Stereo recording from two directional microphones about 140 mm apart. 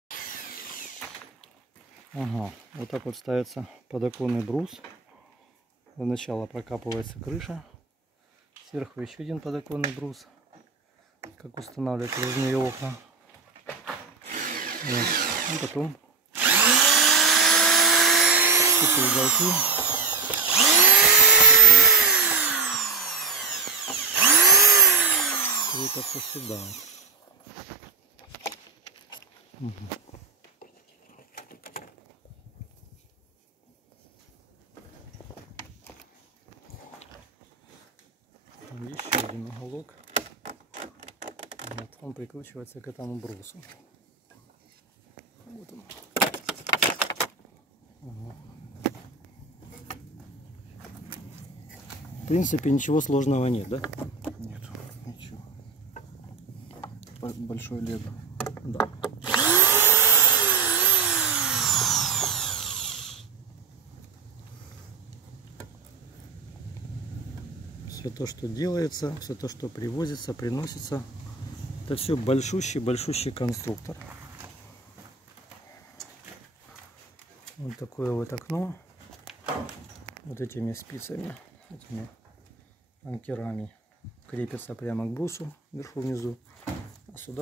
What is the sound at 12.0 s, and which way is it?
Speech, 20° right (ahead or behind).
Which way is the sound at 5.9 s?
Centre (ahead or behind).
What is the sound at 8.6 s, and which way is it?
Speech, centre (ahead or behind).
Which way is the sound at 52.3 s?
60° left (ahead or behind).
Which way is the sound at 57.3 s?
15° left (ahead or behind).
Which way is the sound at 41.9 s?
10° left (ahead or behind).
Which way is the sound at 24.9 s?
10° right (ahead or behind).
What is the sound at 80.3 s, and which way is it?
Speech, 20° left (ahead or behind).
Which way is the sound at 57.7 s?
40° left (ahead or behind).